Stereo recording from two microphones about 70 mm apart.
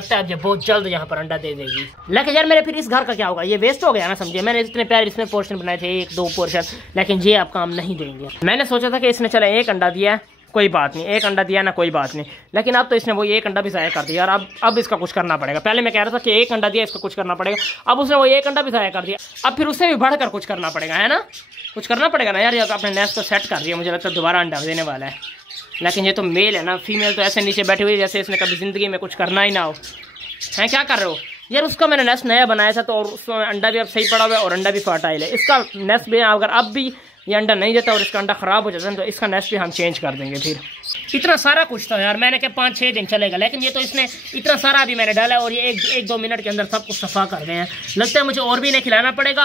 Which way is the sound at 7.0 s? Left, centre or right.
Centre.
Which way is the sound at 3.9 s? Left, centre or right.
Centre.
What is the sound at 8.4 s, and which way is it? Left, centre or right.
Speech, centre.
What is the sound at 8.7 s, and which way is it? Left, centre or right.
Speech, left.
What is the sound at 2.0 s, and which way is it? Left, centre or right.
Speech, centre.